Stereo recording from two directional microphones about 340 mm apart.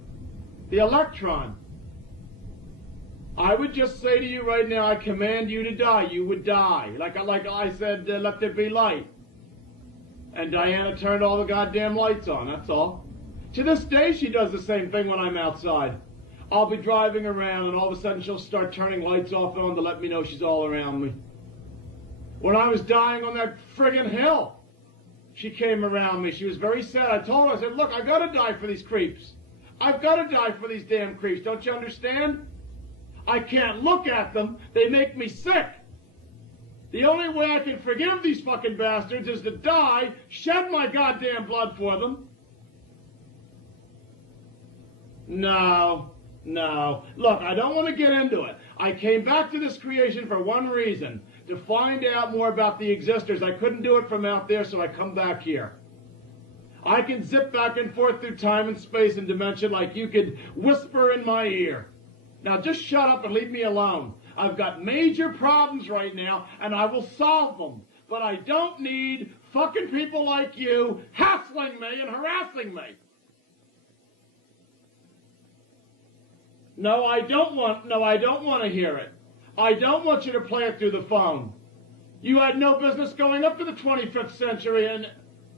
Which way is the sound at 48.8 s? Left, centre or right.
Left.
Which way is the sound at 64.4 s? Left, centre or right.
Left.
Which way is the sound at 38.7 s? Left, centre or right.
Left.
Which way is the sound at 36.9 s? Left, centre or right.
Left.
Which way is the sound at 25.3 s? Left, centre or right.
Left.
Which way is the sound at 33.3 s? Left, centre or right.
Left.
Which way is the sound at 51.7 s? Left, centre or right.
Left.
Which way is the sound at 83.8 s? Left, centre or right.
Left.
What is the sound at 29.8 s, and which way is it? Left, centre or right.
A man's voice, left.